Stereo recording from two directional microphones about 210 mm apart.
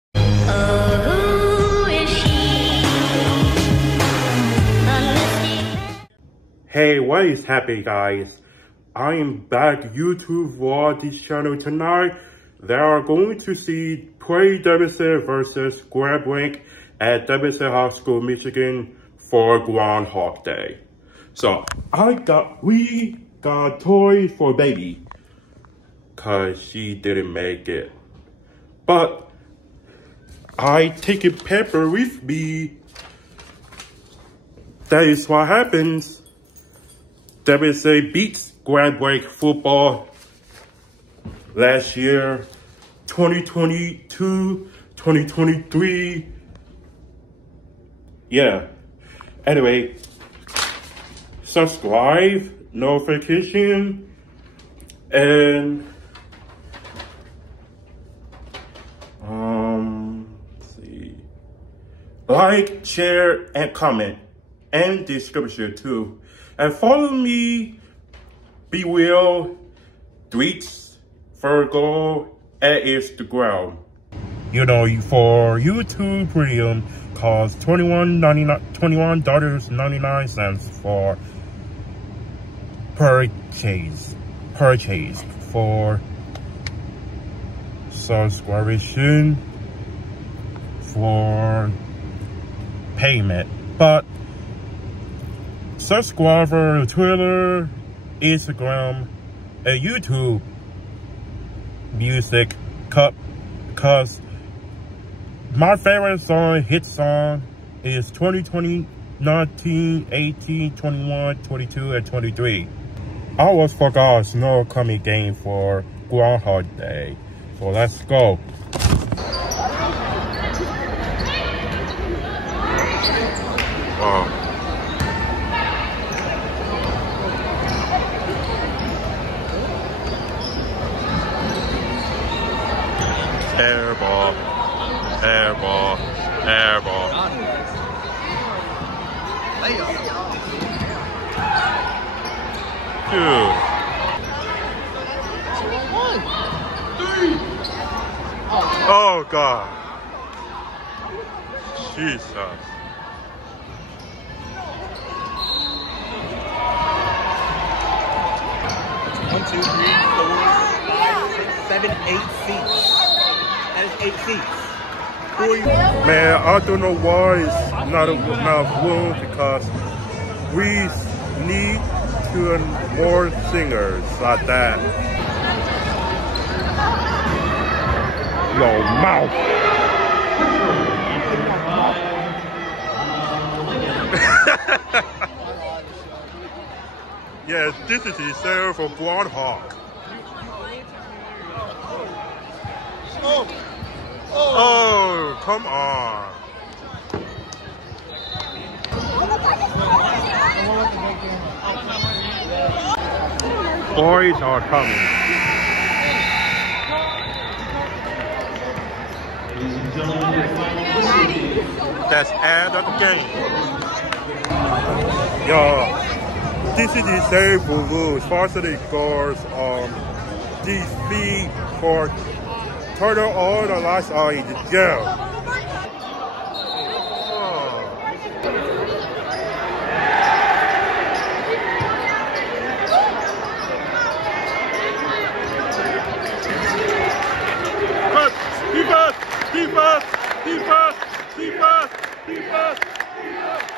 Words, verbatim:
Hey, what is happening, guys? I am back YouTube vlog this channel tonight. They are going to see Prairie Davidson versus Graham Link at Davidson High School, Michigan for Groundhog Day. So I got, we got toys for baby, cause she didn't make it. But I take a pepper with me. That is what happens. Davidson beats Graham Link football last year, twenty twenty-two, twenty twenty-three. Yeah. Anyway, subscribe, notification, and um, let's see, like, share, and comment, and description too. And follow me, Be Will, Tweets, Virgo, and Instagram. You know, for YouTube Premium costs twenty-one dollars and ninety-nine cents for purchase. Purchase for subscription for payment. But subscriber, Twitter, Instagram, and YouTube music cut, cause my favorite song, hit song, is twenty twenty, nineteen, eighteen, twenty-one, twenty-two, and twenty-three. I almost forgot snow coming game for Groundhog Day. So let's go. Wow. Airball, airball, airball. Two. Oh God. Jesus. One, two, three, four, five, six, seven, eight seats. Eight seats. Man, I don't know why it's not enough room, because we need two more singers like that. Yo, mouth. Yes, this is the singer for Groundhog. Oh. Oh, come on. Boys are coming. That's end of the game. Yo, this is the same rules. Varsity girls um defeat for turn all the lights on in the jail. Oh. Defense! Defense! Defense! Defense! Defense! Defense!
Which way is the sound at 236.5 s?
Centre (ahead or behind).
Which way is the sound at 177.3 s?
Centre (ahead or behind).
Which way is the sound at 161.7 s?
50° left (ahead or behind).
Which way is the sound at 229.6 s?
Centre (ahead or behind).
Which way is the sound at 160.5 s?
50° left (ahead or behind).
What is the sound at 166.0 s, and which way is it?
Speech, 10° right (ahead or behind).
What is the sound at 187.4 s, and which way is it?
Speech, 10° left (ahead or behind).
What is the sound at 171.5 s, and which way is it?
Speech, 15° right (ahead or behind).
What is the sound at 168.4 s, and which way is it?
Speech, 10° right (ahead or behind).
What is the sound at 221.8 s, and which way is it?
Speech, 15° right (ahead or behind).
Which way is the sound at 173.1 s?
10° right (ahead or behind).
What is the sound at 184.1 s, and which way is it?
Snicker, 15° left (ahead or behind).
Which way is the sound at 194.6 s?
20° left (ahead or behind).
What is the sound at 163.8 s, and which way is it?
Speech, 50° left (ahead or behind).